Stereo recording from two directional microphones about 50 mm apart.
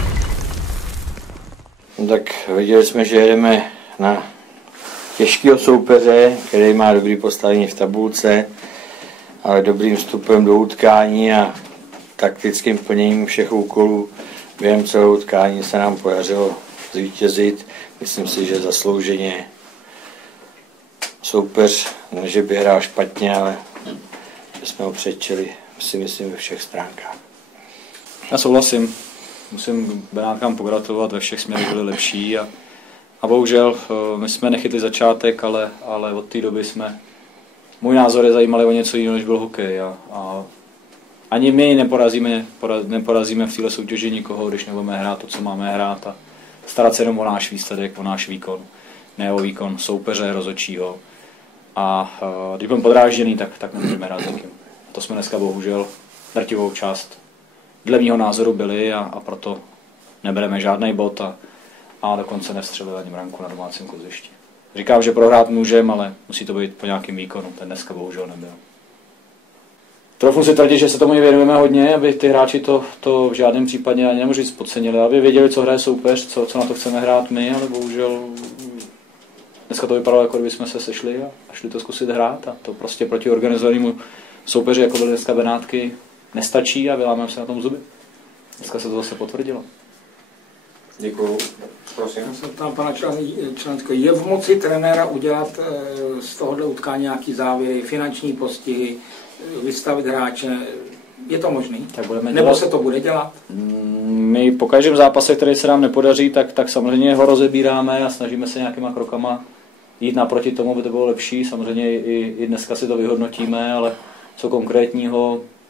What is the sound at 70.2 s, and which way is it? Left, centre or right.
A man's voice, left.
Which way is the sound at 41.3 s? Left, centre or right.
Left.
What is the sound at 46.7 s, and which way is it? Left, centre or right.
Speech, left.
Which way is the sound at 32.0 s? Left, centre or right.
Left.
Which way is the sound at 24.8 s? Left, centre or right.
Right.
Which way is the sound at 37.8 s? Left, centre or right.
Left.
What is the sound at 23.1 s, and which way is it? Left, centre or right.
Speech, right.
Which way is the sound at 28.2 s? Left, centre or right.
Left.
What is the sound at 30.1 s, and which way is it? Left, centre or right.
Speech, left.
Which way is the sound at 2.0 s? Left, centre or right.
Right.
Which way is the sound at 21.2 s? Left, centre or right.
Right.